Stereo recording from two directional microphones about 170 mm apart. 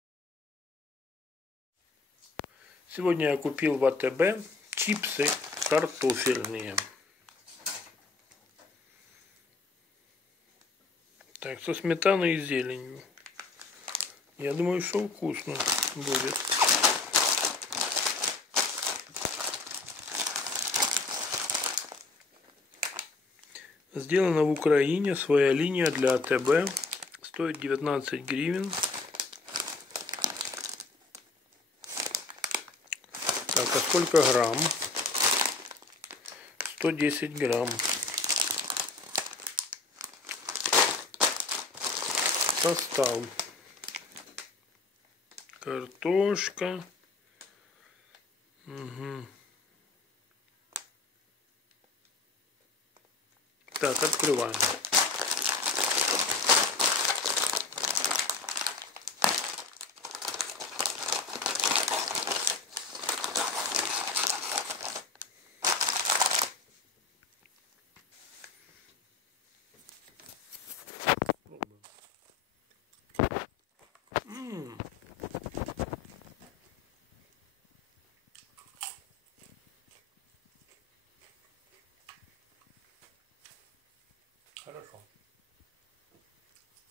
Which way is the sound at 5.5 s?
20° right (ahead or behind).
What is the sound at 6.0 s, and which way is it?
Speech, 15° right (ahead or behind).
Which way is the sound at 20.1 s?
15° right (ahead or behind).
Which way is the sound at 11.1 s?
10° right (ahead or behind).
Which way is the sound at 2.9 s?
10° right (ahead or behind).